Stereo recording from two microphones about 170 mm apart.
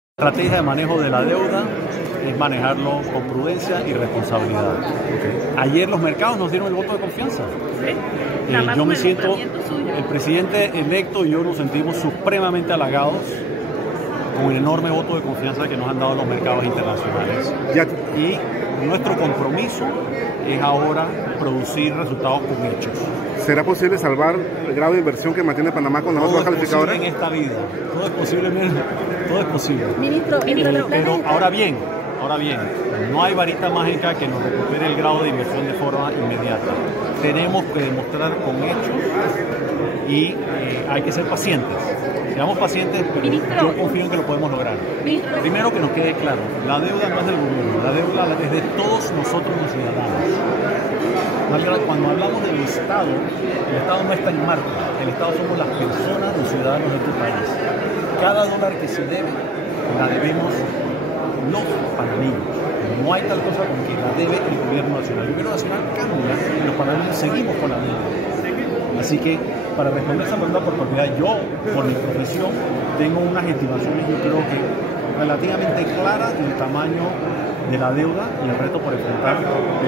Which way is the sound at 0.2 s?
15° left (ahead or behind).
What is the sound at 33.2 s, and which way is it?
Speech, 15° left (ahead or behind).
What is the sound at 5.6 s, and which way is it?
Speech, 15° left (ahead or behind).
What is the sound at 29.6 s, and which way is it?
Speech, 15° left (ahead or behind).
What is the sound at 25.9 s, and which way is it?
Speech, 20° left (ahead or behind).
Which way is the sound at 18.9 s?
20° left (ahead or behind).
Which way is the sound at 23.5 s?
15° left (ahead or behind).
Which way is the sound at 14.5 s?
15° left (ahead or behind).